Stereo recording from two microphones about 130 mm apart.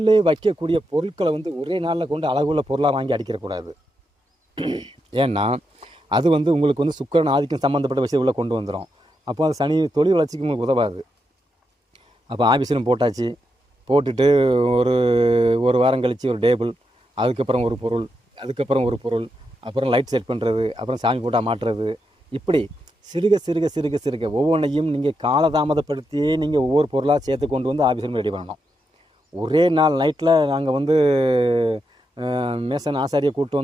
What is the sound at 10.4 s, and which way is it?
Speech, 45° right (ahead or behind).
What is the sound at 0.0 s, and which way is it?
Speech, 40° right (ahead or behind).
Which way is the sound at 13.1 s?
30° right (ahead or behind).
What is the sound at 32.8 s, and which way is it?
Speech, 35° right (ahead or behind).